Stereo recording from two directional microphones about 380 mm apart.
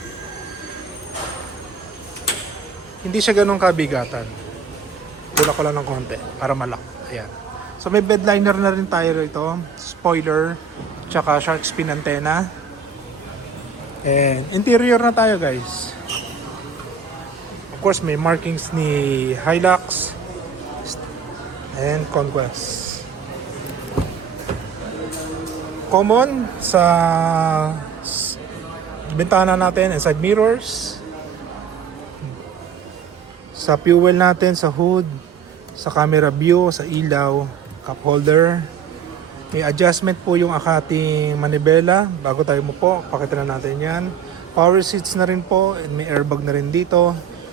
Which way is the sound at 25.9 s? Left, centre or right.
Centre.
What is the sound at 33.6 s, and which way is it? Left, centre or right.
Speech, centre.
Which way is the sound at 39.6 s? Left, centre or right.
Centre.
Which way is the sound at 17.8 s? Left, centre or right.
Centre.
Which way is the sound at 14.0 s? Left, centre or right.
Centre.